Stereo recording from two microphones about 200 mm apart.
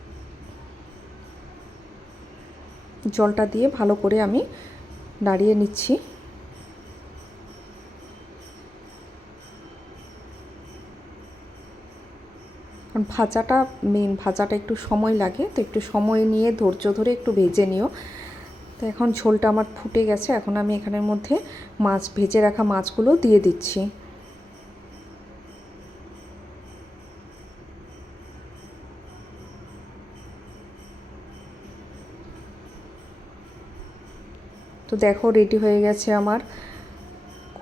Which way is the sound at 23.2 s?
15° left (ahead or behind).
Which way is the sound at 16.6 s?
15° right (ahead or behind).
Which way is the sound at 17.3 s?
15° left (ahead or behind).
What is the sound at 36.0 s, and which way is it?
A woman's voice, 10° right (ahead or behind).